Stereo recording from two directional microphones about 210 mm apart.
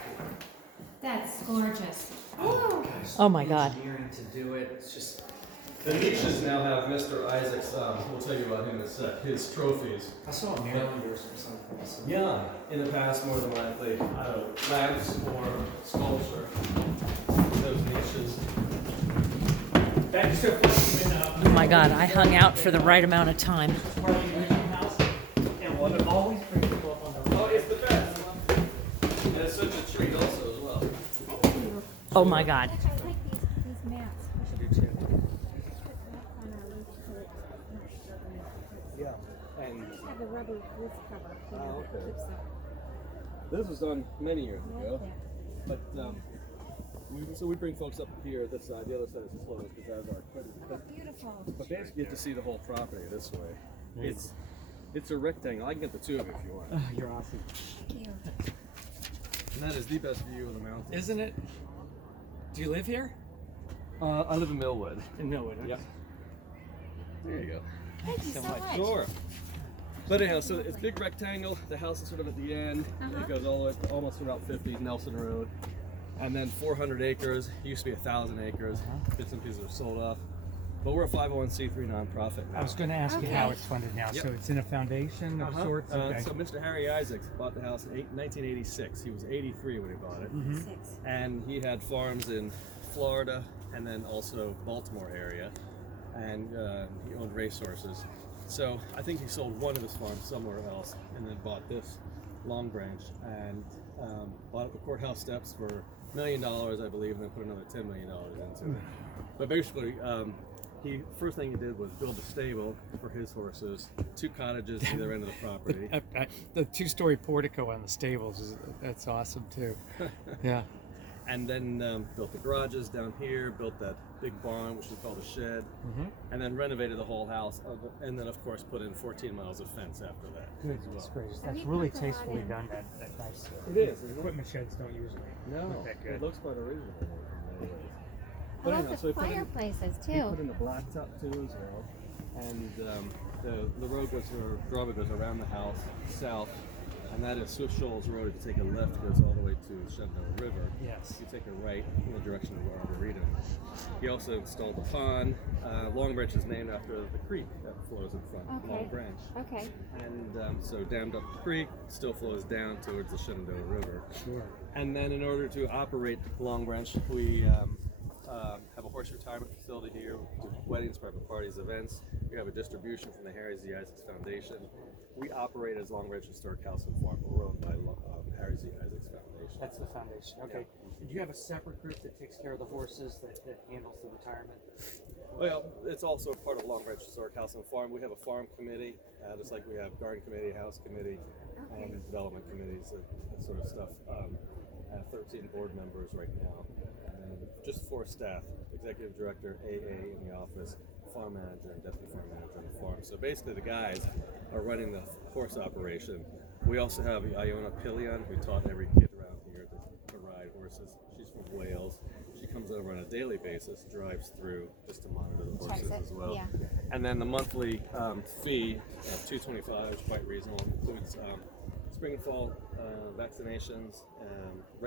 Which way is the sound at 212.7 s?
55° right (ahead or behind).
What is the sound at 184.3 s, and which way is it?
A man's voice, 55° right (ahead or behind).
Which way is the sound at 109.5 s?
55° right (ahead or behind).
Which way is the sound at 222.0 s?
60° left (ahead or behind).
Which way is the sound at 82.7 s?
30° right (ahead or behind).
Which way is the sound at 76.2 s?
45° right (ahead or behind).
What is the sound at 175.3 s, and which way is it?
Speech, 45° right (ahead or behind).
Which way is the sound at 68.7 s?
45° left (ahead or behind).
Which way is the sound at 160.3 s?
50° left (ahead or behind).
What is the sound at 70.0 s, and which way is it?
Speech, 55° left (ahead or behind).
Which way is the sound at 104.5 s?
50° right (ahead or behind).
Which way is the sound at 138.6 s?
40° left (ahead or behind).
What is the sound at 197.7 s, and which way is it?
Speech, 35° right (ahead or behind).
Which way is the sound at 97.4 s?
50° right (ahead or behind).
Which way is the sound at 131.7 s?
10° right (ahead or behind).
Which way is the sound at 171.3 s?
40° right (ahead or behind).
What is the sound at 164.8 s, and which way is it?
Speech, 40° left (ahead or behind).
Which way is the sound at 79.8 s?
55° right (ahead or behind).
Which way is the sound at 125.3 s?
30° right (ahead or behind).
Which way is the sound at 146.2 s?
25° left (ahead or behind).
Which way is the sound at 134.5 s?
50° left (ahead or behind).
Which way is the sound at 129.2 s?
25° right (ahead or behind).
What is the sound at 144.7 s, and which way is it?
Speech, 30° left (ahead or behind).